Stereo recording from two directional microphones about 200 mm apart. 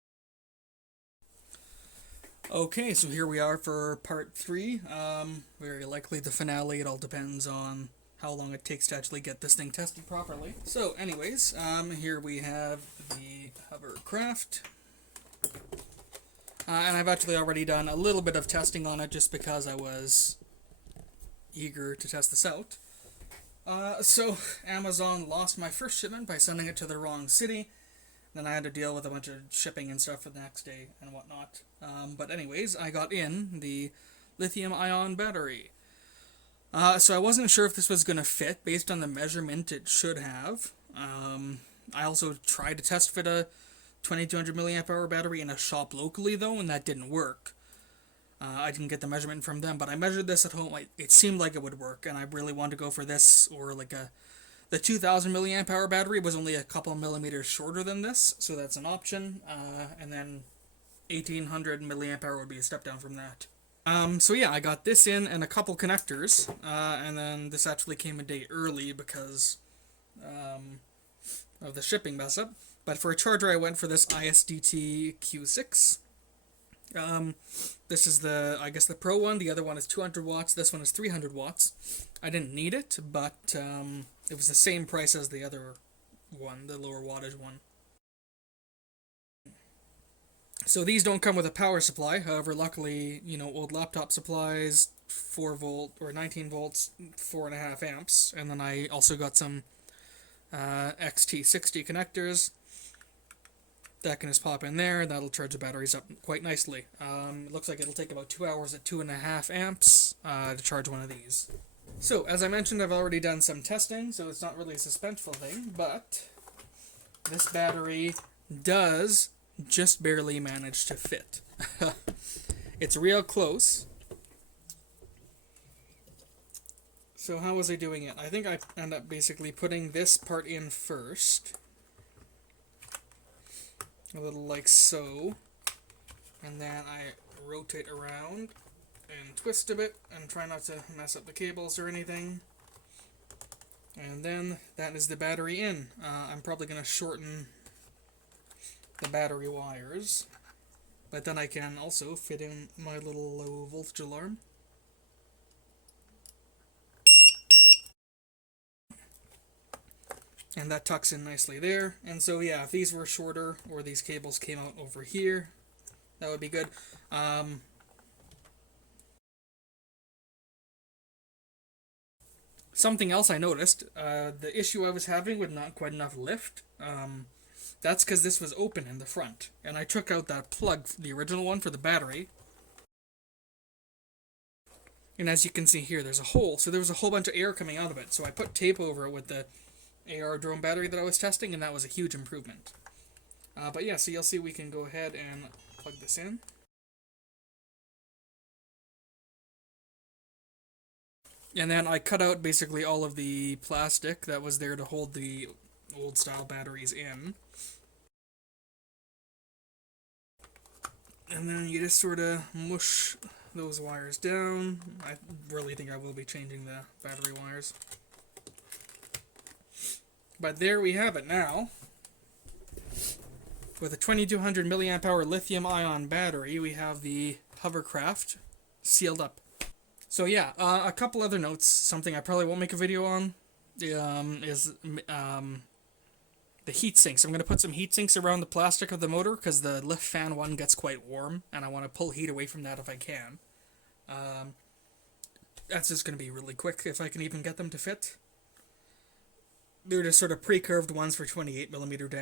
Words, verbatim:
Okay, so here we are for part three. Um, very likely the finale. It all depends on how long it takes to actually get this thing tested properly. So anyways, um, here we have the Hovercraft. Uh, and I've actually already done a little bit of testing on it just because I was eager to test this out. Uh, so Amazon lost my first shipment by sending it to the wrong city. Then I had to deal with a bunch of shipping and stuff for the next day and whatnot. Um, but anyways, I got in the lithium-ion battery. Uh, so I wasn't sure if this was going to fit. Based on the measurement, it should have. Um, I also tried to test fit a twenty-two hundred milliamp hour battery in a shop locally, though, and that didn't work. Uh, I didn't get the measurement from them, but I measured this at home. It seemed like it would work, and I really wanted to go for this, or like a... The two thousand milliamp hour battery was only a couple millimeters shorter than this, so that's an option. Uh, and then eighteen hundred milliamp hour would be a step down from that. Um, so yeah, I got this in and a couple connectors, uh, and then this actually came a day early because um, of the shipping mess up. But for a charger, I went for this I S D T Q six. Um, this is the, I guess, the Pro one. The other one is two hundred watts. This one is three hundred watts. I didn't need it, but um, it was the same price as the other one, the lower wattage one. So these don't come with a power supply. However, luckily, you know, old laptop supplies, four volt or nineteen volts, four and a half amps. And then I also got some uh, X T sixty connectors. That can just pop in there. That'll charge the batteries up quite nicely. Um, it looks like it'll take about two hours at two and a half amps uh, to charge one of these. So, as I mentioned, I've already done some testing, so it's not really a suspenseful thing, but this battery does just barely manage to fit. It's real close. So how was I doing it? I think I end up basically putting this part in first. A little like so, and then I rotate around and twist a bit and try not to mess up the cables or anything. And then that is the battery in. Uh, I'm probably going to shorten the battery wires, but then I can also fit in my little low voltage alarm. And that tucks in nicely there. And so yeah, if these were shorter, or these cables came out over here, that would be good. Um, something else I noticed, uh, the issue I was having with not quite enough lift, um, that's because this was open in the front. And I took out that plug, the original one for the battery. And as you can see here, there's a hole. So there was a whole bunch of air coming out of it. So I put tape over it with the A R drone battery that I was testing, and that was a huge improvement. Uh, but yeah, so you'll see we can go ahead and plug this in. And then I cut out basically all of the plastic that was there to hold the old style batteries in. And then you just sort of mush those wires down. I really think I will be changing the battery wires. But there we have it now. With a twenty-two hundred milliamp hour lithium-ion battery, we have the Hovercraft sealed up. So yeah, uh, a couple other notes. Something I probably won't make a video on um, is um, the heat sinks. I'm going to put some heat sinks around the plastic of the motor because the lift fan one gets quite warm, and I want to pull heat away from that if I can. Um, that's just going to be really quick if I can even get them to fit. They're just sort of pre-curved ones for twenty-eight millimeter diameter.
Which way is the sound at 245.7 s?
55° right (ahead or behind).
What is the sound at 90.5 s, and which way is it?
Speech, 55° right (ahead or behind).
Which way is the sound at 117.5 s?
40° right (ahead or behind).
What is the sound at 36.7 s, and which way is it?
Speech, 55° right (ahead or behind).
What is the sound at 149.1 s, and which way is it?
Speech, 55° right (ahead or behind).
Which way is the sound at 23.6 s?
55° right (ahead or behind).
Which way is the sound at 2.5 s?
40° right (ahead or behind).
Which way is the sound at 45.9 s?
55° right (ahead or behind).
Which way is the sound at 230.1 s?
55° right (ahead or behind).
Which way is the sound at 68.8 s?
55° right (ahead or behind).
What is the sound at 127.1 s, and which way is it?
Speech, 60° right (ahead or behind).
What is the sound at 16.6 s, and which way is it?
Speech, 55° right (ahead or behind).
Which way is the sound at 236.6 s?
45° right (ahead or behind).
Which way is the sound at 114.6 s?
45° right (ahead or behind).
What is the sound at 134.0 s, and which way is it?
Speech, 55° right (ahead or behind).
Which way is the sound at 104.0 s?
60° right (ahead or behind).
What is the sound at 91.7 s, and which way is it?
Speech, 60° right (ahead or behind).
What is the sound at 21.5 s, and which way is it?
Speech, 45° right (ahead or behind).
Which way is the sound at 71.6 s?
55° right (ahead or behind).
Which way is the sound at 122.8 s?
40° right (ahead or behind).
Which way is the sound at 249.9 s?
55° right (ahead or behind).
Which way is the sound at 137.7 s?
55° right (ahead or behind).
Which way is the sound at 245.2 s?
50° right (ahead or behind).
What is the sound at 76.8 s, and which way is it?
Speech, 55° right (ahead or behind).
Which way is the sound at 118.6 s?
55° right (ahead or behind).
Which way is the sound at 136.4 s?
60° right (ahead or behind).